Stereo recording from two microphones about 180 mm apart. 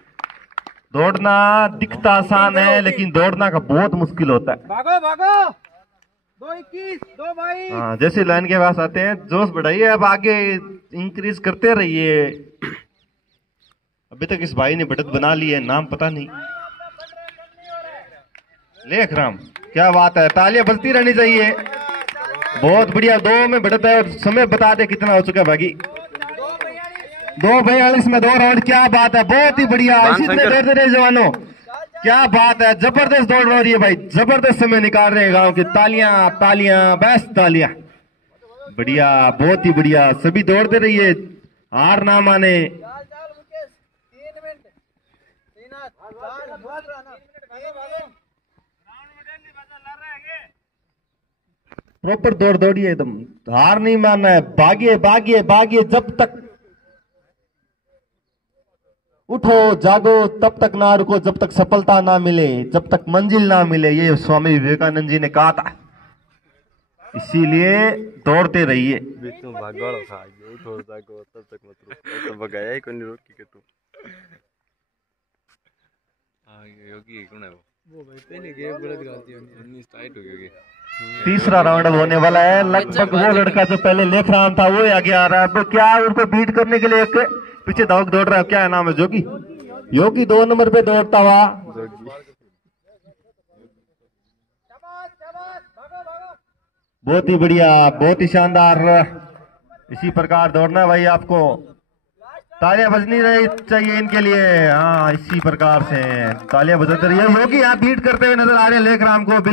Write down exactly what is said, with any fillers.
दौड़ना दिखता आसान है लेकिन दौड़ना का बहुत मुश्किल होता है। भागो भागो, दो इक्कीस, दो बाईस। हाँ, जैसे लाइन के पास आते हैं जोश बढ़ाइए, अब आगे इंक्रीज करते रहिए। अभी तक इस भाई ने बढ़त बना ली है, नाम पता नहीं। लेख राम, क्या बात है, तालियां बजती रहनी चाहिए। बहुत बढ़िया, दो में बढ़त है। और समय बता दे कितना हो चुका है भागी? दो बयालीस में दो राउंड। क्या बात है, बहुत ही बढ़िया। इसी तरह दौड़ते रहे जवानों, क्या बात है, जबरदस्त दौड़ रही है भाई, जबरदस्त समय निकाल रहे हैं गांव की। तालियां तालियां, बेस्ट तालियां, बढ़िया, बहुत ही बढ़िया। सभी दौड़ते रहिए, हार ना माने। प्रॉपर दौड़ दौड़िए, एकदम हार नहीं मानना है। भागिए भागिए भागिए जब तक उठो जागो, तब तक ना रुको जब तक सफलता ना मिले, जब तक मंजिल ना मिले। ये स्वामी विवेकानंद जी ने कहा था, इसीलिए दौड़ते रहिए। तीसरा राउंड होने वाला है। लगभग वो लड़का जो पहले लेख रहा था वो आगे आ रहा है। अब क्या उनको बीट करने के लिए एक पीछे धावक दौड़ रहा है, क्या है नाम है? जोगी। योगी दो नंबर पे दौड़ता हुआ। बहुत ही बढ़िया, बहुत ही शानदार। इसी प्रकार दौड़ना भाई, आपको तालियां बजनी रही चाहिए इनके लिए। हाँ, इसी प्रकार से तालियां बजती रही है। योगी आप बीट करते हुए नजर आ रहे हैं लेख राम को।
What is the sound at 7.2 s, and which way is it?
A man's voice, 15° right (ahead or behind).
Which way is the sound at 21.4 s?
80° left.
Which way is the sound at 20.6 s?
90° left.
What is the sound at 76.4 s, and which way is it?
A man's voice, 45° left (ahead or behind).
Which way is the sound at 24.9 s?
55° left (ahead or behind).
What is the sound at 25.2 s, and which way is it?
A man's voice, 90° left.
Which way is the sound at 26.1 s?
75° left (ahead or behind).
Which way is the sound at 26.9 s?
65° left (ahead or behind).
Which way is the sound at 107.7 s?
90° left.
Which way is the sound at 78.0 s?
20° left (ahead or behind).